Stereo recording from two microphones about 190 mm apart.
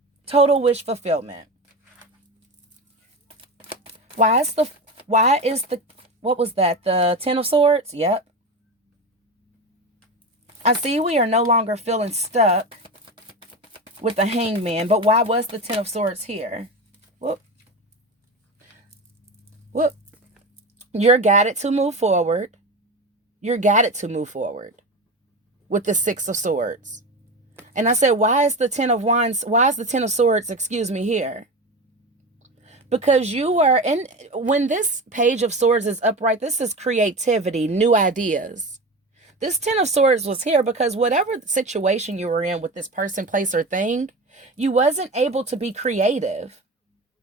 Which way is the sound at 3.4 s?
30° right (ahead or behind).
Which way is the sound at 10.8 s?
35° right (ahead or behind).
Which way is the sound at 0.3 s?
30° right (ahead or behind).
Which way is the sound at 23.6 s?
40° right (ahead or behind).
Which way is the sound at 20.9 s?
35° right (ahead or behind).